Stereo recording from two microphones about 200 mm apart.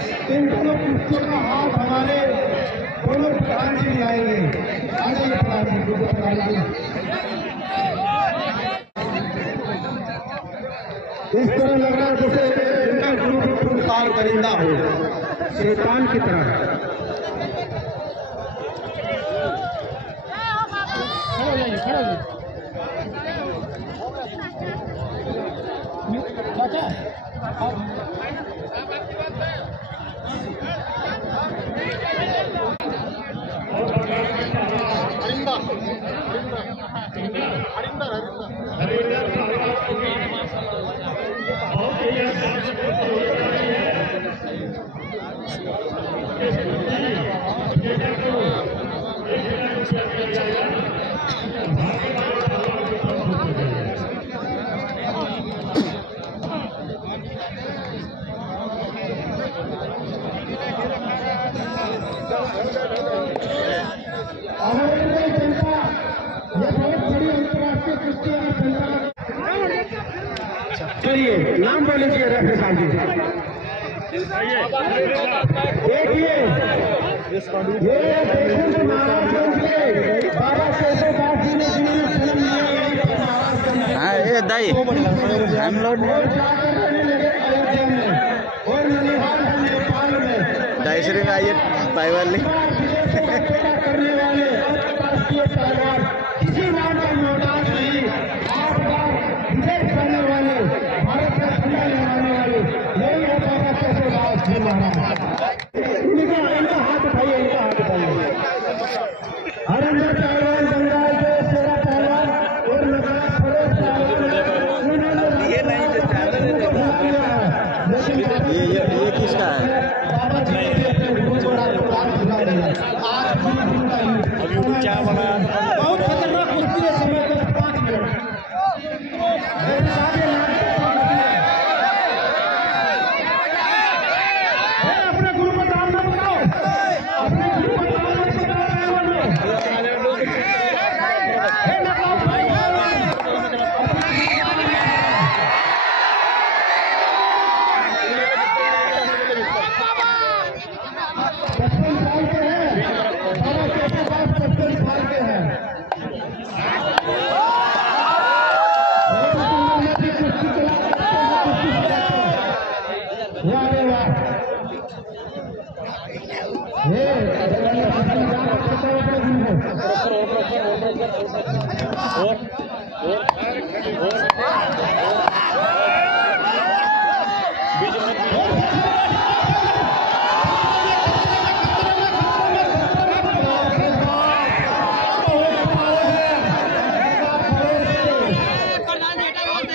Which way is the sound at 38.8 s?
55° right (ahead or behind).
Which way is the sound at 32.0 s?
55° right (ahead or behind).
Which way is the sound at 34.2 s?
55° right (ahead or behind).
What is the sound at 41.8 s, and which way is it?
Chatter, 50° right (ahead or behind).